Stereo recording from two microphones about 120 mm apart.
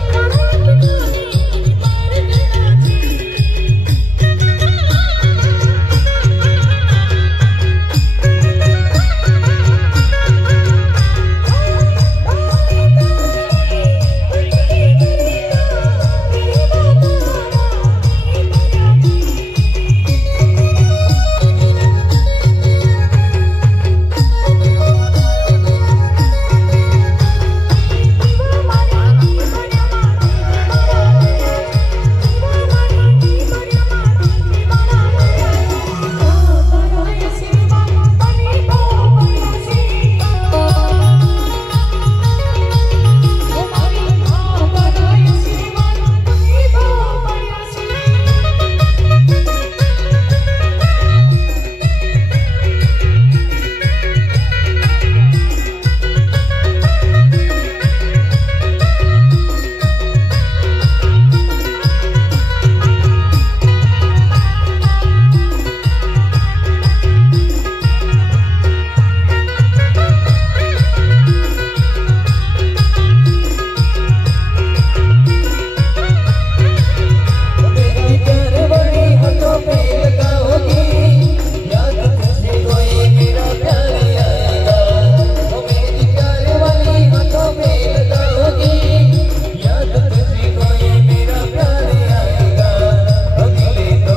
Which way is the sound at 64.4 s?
35° right (ahead or behind).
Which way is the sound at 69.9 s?
25° right (ahead or behind).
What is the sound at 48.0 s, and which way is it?
Music, centre (ahead or behind).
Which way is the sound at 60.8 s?
35° right (ahead or behind).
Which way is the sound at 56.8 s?
25° right (ahead or behind).